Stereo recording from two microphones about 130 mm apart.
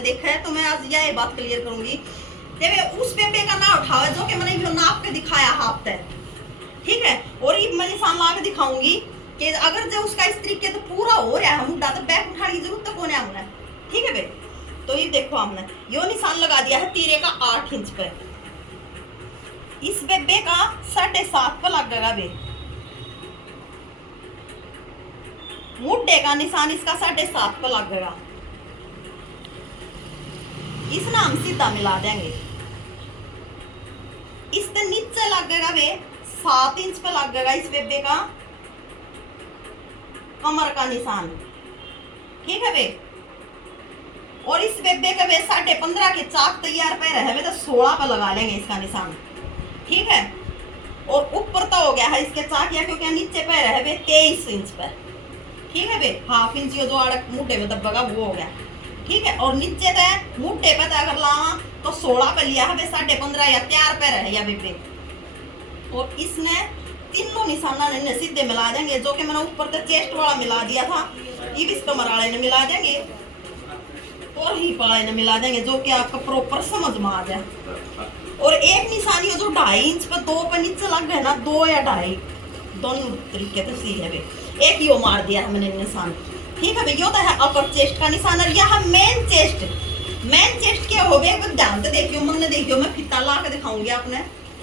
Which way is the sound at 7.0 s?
20° left (ahead or behind).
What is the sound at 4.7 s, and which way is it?
A woman's voice, 25° left (ahead or behind).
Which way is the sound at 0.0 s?
25° left (ahead or behind).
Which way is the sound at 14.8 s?
35° left (ahead or behind).